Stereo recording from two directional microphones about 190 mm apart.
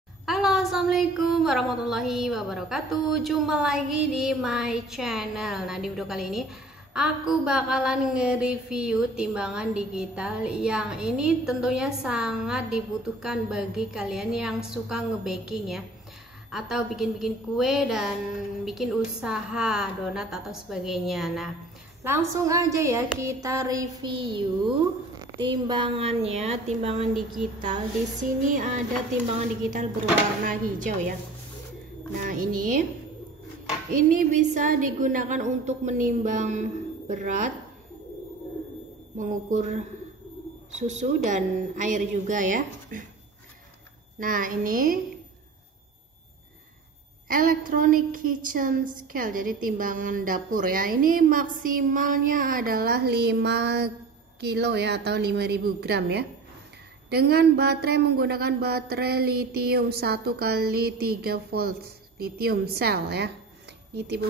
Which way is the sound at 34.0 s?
45° right (ahead or behind).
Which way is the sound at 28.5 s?
40° right (ahead or behind).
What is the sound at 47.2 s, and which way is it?
A woman's voice, 50° right (ahead or behind).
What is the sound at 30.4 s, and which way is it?
Speech, 45° right (ahead or behind).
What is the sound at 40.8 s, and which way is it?
A woman's voice, 40° right (ahead or behind).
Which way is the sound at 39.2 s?
40° right (ahead or behind).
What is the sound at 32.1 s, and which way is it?
Speech, 45° right (ahead or behind).